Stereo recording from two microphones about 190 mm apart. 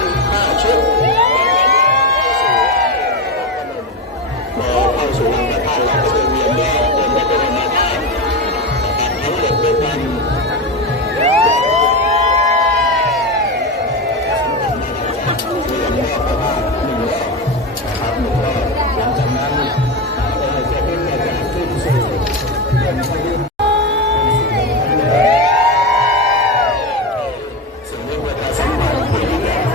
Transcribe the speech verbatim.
ห้าชุดพอเข้าสู่ลำพระธาตุแล้วก็จะเวียนรอบองค์พระบรมธาตุนะครับทั้งหมดด้วยกัน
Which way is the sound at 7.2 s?
35° left (ahead or behind).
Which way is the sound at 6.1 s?
35° left (ahead or behind).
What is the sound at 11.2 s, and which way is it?
Emergency vehicle, 35° right (ahead or behind).